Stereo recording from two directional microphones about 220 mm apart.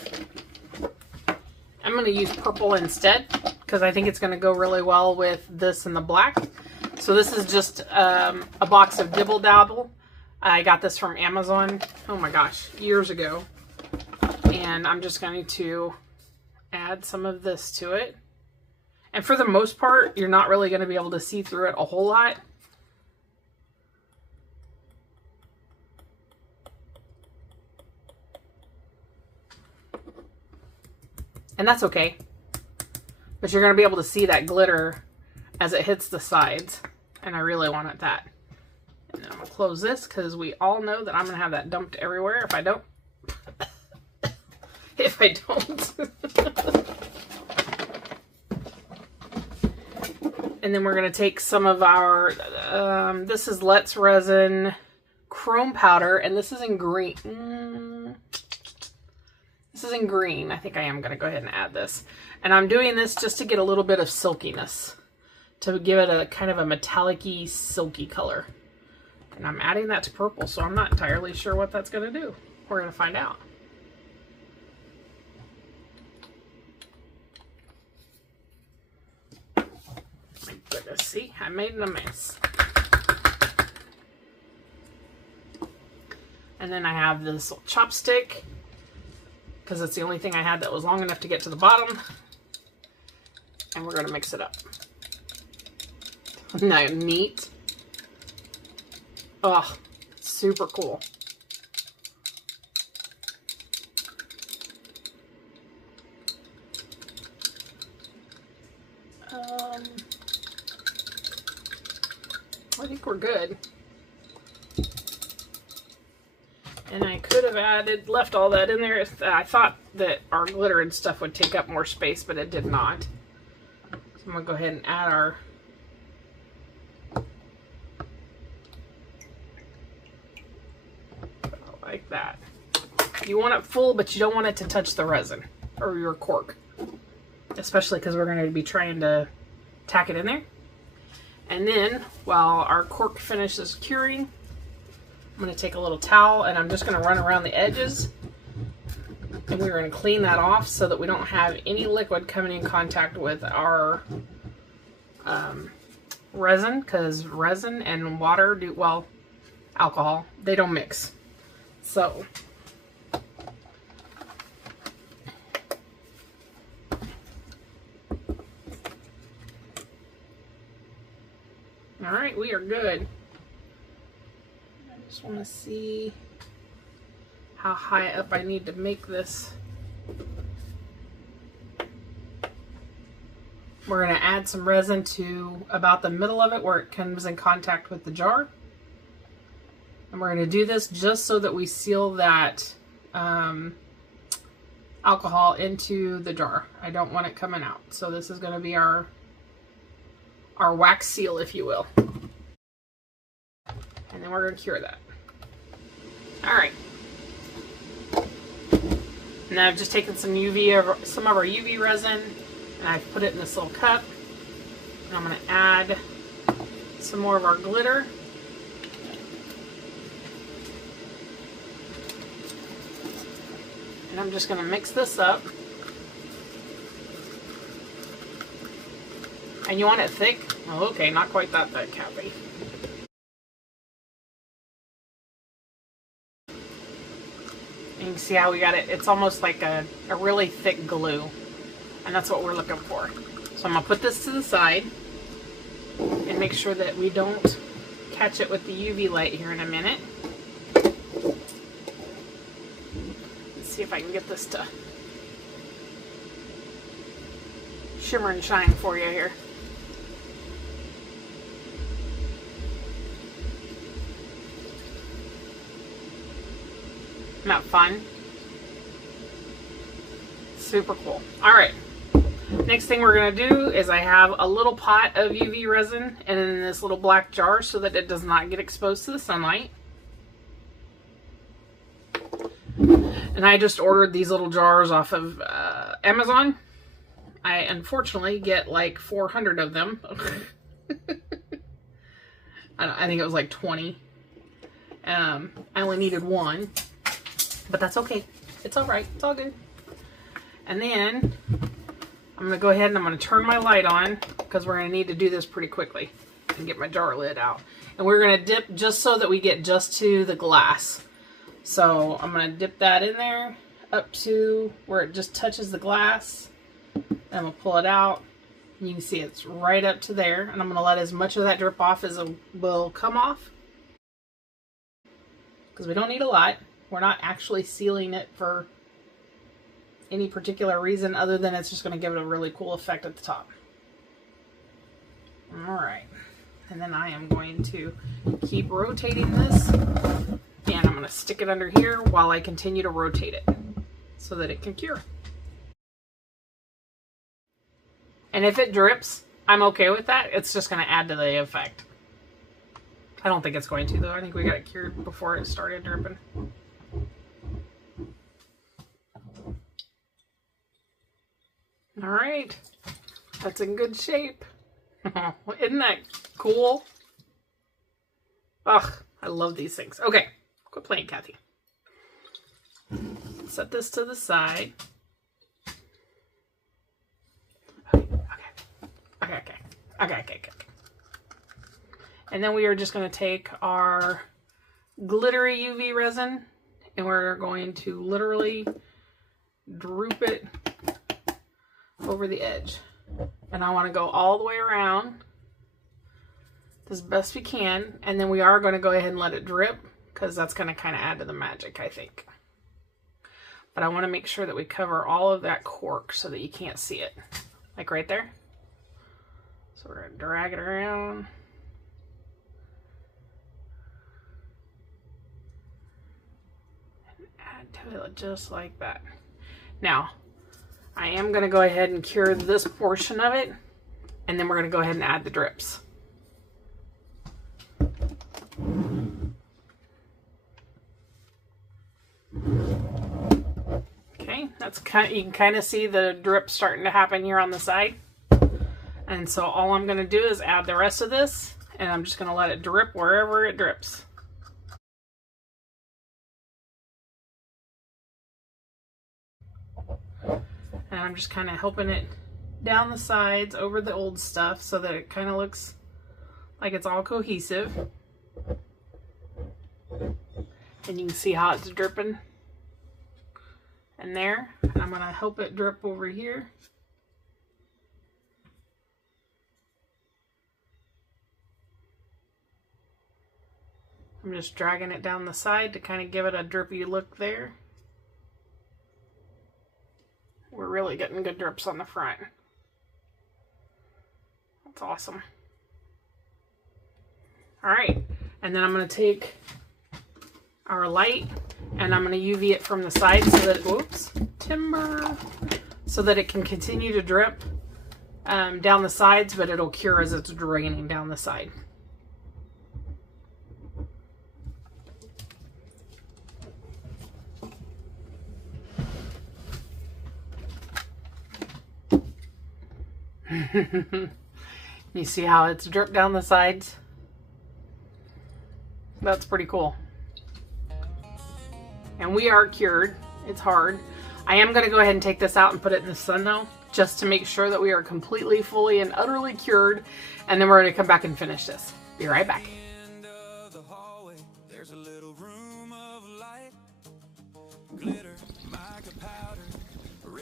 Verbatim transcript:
I'm going to use purple instead because I think it's going to go really well with this and the black. So this is just um, a box of Dibble Dabble. I got this from Amazon, oh my gosh, years ago. And I'm just going to add some of this to it. And for the most part, you're not really going to be able to see through it a whole lot. And that's okay. But you're going to be able to see that glitter as it hits the sides. And I really wanted that. And then I'm going to close this because we all know that I'm going to have that dumped everywhere if I don't. if I don't. And then we're going to take some of our, um, this is Let's Resin Chrome Powder. And this is in green. Mm. This is in green. I think I am going to go ahead and add this. And I'm doing this just to get a little bit of silkiness. To give it a kind of a metallic-y, silky color. And I'm adding that to purple, so I'm not entirely sure what that's going to do. We're going to find out. My goodness, see? I made a mess. And then I have this chopstick, because it's the only thing I had that was long enough to get to the bottom. And we're going to mix it up. Isn't that neat? Oh, super cool. Um, I think we're good. And I could have added, left all that in there. I thought that our glitter and stuff would take up more space, but it did not. So I'm going to go ahead and add our like that. You want it full, but you don't want it to touch the resin or your cork, especially because we're going to be trying to tack it in there. And then while our cork finishes curing, I'm going to take a little towel and I'm just going to run around the edges, and we're going to clean that off so that we don't have any liquid coming in contact with our um, resin, because resin and water do, well, alcohol, they don't mix. So, all right, we are good. I just want to see how high up I need to make this. We're going to add some resin to about the middle of it where it comes in contact with the jar. And we're going to do this just so that we seal that um, alcohol into the jar. I don't want it coming out. So this is going to be our, our wax seal, if you will. And then we're going to cure that. All right. And then I've just taken some U V, some of our U V resin, and I've put it in this little cup. And I'm going to add some more of our glitter. And I'm just going to mix this up. And you want it thick? Oh, okay, not quite that thick, Kathy. And you can see how we got it. It's almost like a, a really thick glue. And that's what we're looking for. So I'm going to put this to the side and make sure that we don't catch it with the U V light here in a minute. See if I can get this to shimmer and shine for you here. Isn't that fun? Super cool. All right. Next thing we're going to do is I have a little pot of U V resin and in this little black jar so that it does not get exposed to the sunlight. And I just ordered these little jars off of uh, Amazon. I unfortunately get like four hundred of them. I think it was like twenty. Um, I only needed one, but that's okay. It's all right. It's all good. And then I'm going to go ahead and I'm going to turn my light on because we're going to need to do this pretty quickly and get my jar lid out. And we're going to dip just so that we get just to the glass. So I'm going to dip that in there up to where it just touches the glass. And we'll pull it out. You can see it's right up to there. And I'm going to let as much of that drip off as it will come off. Because we don't need a lot. We're not actually sealing it for any particular reason other than it's just going to give it a really cool effect at the top. Alright. And then I am going to keep rotating this. And I'm going to stick it under here while I continue to rotate it so that it can cure. And if it drips, I'm okay with that. It's just going to add to the effect. I don't think it's going to, though. I think we got it cured before it started dripping. All right. That's in good shape. Isn't that cool? Ugh, I love these things. Okay, quit playing, Kathy. Set this to the side. Okay, okay, okay, okay, okay, okay. And then we are just going to take our glittery U V resin and we're going to literally droop it over the edge. And I want to go all the way around as best we can. And then we are going to go ahead and let it drip because that's going to kind of add to the magic, I think. But I want to make sure that we cover all of that cork so that you can't see it. Like right there. So we're going to drag it around. And add to it just like that. Now, I am going to go ahead and cure this portion of it. And then we're going to go ahead and add the drips. Okay, that's kind of, you can kind of see the drip starting to happen here on the side. And so all I'm going to do is add the rest of this, and I'm just going to let it drip wherever it drips. And I'm just kind of helping it down the sides over the old stuff so that it kind of looks like it's all cohesive. And you can see how it's dripping in there. And I'm going to help it drip over here. I'm just dragging it down the side to kind of give it a drippy look there. We're really getting good drips on the front. That's awesome. All right, and then I'm going to take our light and I'm going to U V it from the side so that, whoops, timber, so that it can continue to drip um, down the sides, but it'll cure as it's draining down the side. You see how it's dripped down the sides? That's pretty cool. And we are cured. It's hard. I am going to go ahead and take this out and put it in the sun though, just to make sure that we are completely, fully, and utterly cured. And then we're going to come back and finish this. Be right back.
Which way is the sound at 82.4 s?
15° right (ahead or behind).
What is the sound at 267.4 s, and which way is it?
Speech, 10° right (ahead or behind).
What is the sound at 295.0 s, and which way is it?
Speech, 10° right (ahead or behind).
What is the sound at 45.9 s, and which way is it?
Speech, 20° right (ahead or behind).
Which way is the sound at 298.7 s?
20° right (ahead or behind).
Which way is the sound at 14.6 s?
10° right (ahead or behind).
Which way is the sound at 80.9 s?
10° right (ahead or behind).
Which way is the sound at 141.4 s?
10° right (ahead or behind).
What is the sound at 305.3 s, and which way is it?
Speech, 10° right (ahead or behind).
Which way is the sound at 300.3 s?
10° right (ahead or behind).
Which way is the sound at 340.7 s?
10° right (ahead or behind).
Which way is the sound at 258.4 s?
10° right (ahead or behind).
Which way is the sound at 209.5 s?
10° right (ahead or behind).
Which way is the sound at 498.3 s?
10° right (ahead or behind).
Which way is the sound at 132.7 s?
5° right (ahead or behind).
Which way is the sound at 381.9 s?
10° right (ahead or behind).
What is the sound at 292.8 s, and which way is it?
Speech, 10° right (ahead or behind).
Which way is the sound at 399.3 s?
10° right (ahead or behind).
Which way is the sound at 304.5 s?
10° right (ahead or behind).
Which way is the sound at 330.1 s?
20° right (ahead or behind).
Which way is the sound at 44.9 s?
10° right (ahead or behind).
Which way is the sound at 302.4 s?
10° right (ahead or behind).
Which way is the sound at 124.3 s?
20° right (ahead or behind).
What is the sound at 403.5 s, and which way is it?
Speech, 10° right (ahead or behind).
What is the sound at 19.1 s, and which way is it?
Speech, 10° right (ahead or behind).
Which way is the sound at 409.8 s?
10° right (ahead or behind).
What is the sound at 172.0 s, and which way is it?
Speech, 10° right (ahead or behind).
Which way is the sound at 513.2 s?
10° right (ahead or behind).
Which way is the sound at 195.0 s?
15° right (ahead or behind).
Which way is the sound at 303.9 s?
20° right (ahead or behind).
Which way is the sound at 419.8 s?
5° right (ahead or behind).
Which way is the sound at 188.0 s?
15° right (ahead or behind).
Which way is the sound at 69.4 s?
10° right (ahead or behind).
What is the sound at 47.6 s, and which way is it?
Bird, centre (ahead or behind).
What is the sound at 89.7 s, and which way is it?
Speech, 15° right (ahead or behind).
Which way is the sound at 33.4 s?
15° right (ahead or behind).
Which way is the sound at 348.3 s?
10° right (ahead or behind).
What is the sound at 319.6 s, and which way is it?
Speech, 20° right (ahead or behind).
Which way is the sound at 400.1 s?
10° right (ahead or behind).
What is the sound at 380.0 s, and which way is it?
A woman's voice, 10° right (ahead or behind).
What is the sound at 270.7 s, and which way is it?
Speech, 10° right (ahead or behind).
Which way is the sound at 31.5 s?
15° right (ahead or behind).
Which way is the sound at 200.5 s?
15° right (ahead or behind).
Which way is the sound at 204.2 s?
10° right (ahead or behind).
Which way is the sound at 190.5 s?
15° right (ahead or behind).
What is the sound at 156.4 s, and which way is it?
Speech, 10° right (ahead or behind).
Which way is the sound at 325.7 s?
20° right (ahead or behind).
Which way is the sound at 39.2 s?
10° right (ahead or behind).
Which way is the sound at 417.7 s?
10° right (ahead or behind).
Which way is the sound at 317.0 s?
20° right (ahead or behind).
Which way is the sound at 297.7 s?
10° right (ahead or behind).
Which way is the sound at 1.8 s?
15° right (ahead or behind).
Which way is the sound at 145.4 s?
20° right (ahead or behind).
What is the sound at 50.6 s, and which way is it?
A woman's voice, 10° right (ahead or behind).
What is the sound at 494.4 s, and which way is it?
A woman's voice, 10° right (ahead or behind).